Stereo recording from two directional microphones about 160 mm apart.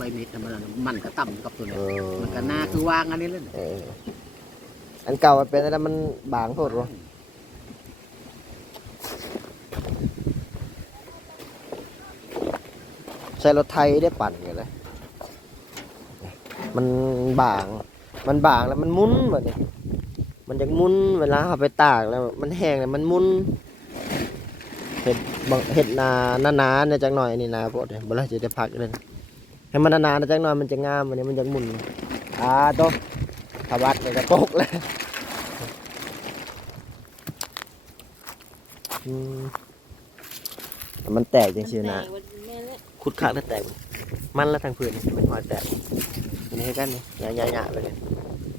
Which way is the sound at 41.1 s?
10° right (ahead or behind).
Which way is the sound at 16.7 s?
15° right (ahead or behind).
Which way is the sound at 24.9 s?
55° left (ahead or behind).